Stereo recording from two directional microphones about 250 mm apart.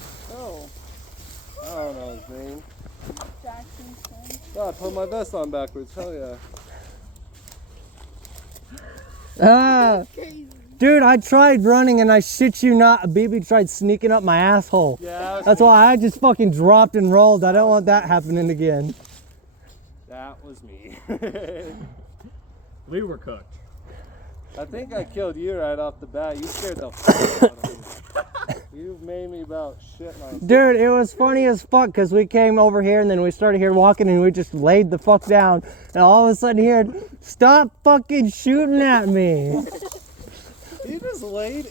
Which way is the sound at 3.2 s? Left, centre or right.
Left.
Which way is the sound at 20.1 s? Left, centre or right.
Centre.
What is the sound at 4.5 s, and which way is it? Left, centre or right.
Speech, centre.